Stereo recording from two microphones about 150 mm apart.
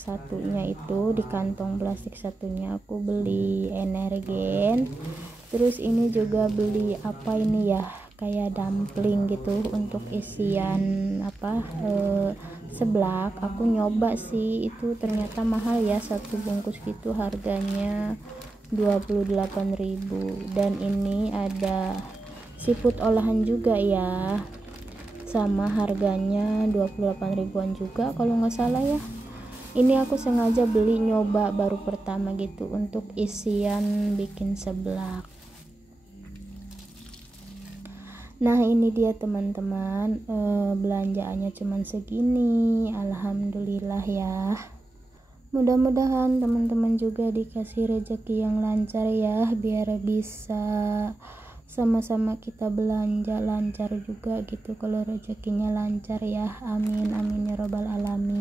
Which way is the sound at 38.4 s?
15° right (ahead or behind).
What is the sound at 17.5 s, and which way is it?
Speech, 5° right (ahead or behind).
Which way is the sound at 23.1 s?
10° right (ahead or behind).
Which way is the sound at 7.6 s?
15° right (ahead or behind).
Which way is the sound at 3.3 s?
10° right (ahead or behind).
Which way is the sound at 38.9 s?
15° right (ahead or behind).